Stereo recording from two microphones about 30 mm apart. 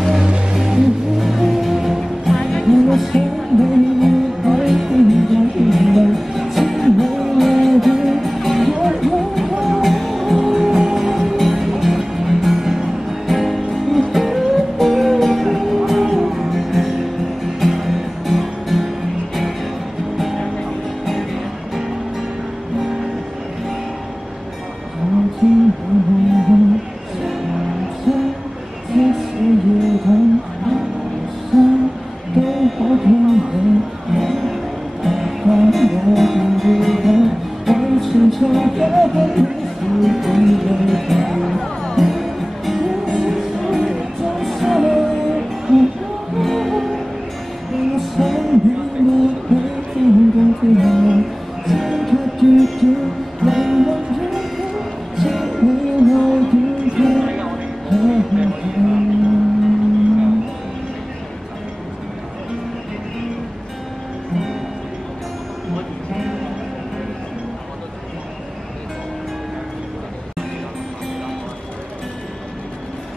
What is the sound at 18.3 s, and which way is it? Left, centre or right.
Music, centre.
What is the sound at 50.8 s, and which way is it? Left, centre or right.
Speech, centre.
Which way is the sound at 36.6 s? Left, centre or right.
Centre.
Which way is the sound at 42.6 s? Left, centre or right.
Centre.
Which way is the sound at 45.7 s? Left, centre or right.
Left.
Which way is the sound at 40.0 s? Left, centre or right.
Centre.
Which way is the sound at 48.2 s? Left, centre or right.
Centre.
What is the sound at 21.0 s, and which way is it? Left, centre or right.
Music, centre.